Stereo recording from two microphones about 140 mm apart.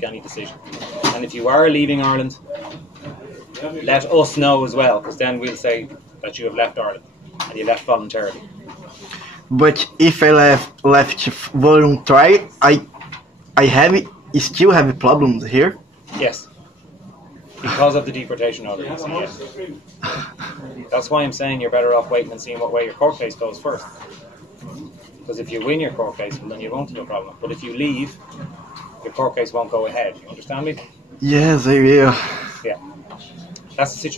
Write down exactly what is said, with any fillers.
any decision. And if you are leaving Ireland, let us know as well, because then we'll say that you have left Ireland and you left voluntarily. But if I left left voluntarily, I I have I still have problems here. Yes, because of the deportation order. Yes. That's why I'm saying you're better off waiting and seeing what way your court case goes first. Because if you win your court case, well, then you won't have a problem. But if you leave, your court case won't go ahead. You understand me? Yes, I will. Yeah, that's the situation.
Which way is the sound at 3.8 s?
55° left (ahead or behind).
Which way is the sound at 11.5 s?
55° right (ahead or behind).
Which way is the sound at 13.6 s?
Centre (ahead or behind).